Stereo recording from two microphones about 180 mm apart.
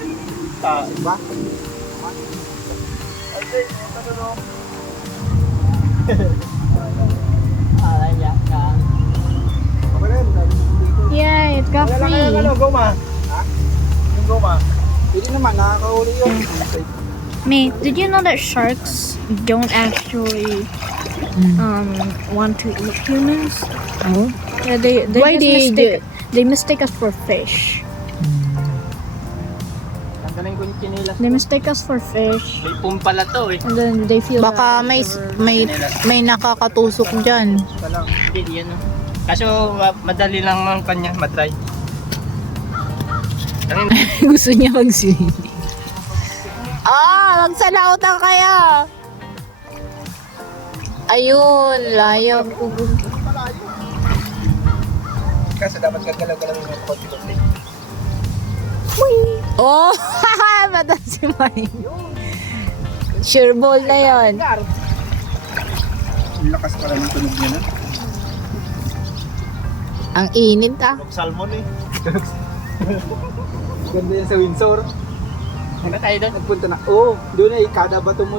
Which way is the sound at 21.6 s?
5° right (ahead or behind).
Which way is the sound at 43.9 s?
10° right (ahead or behind).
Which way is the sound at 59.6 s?
20° right (ahead or behind).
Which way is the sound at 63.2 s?
20° right (ahead or behind).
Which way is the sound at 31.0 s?
15° right (ahead or behind).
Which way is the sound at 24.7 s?
15° right (ahead or behind).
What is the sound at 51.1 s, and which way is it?
Speech, 20° right (ahead or behind).